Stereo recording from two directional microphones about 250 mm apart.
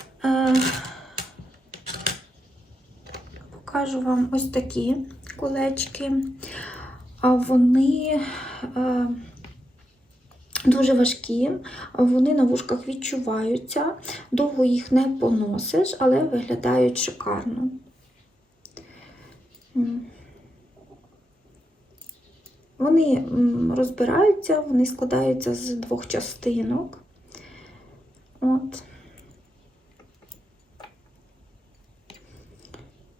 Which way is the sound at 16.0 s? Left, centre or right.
Centre.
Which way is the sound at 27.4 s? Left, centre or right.
Centre.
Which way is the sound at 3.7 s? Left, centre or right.
Centre.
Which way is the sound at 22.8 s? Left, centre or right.
Centre.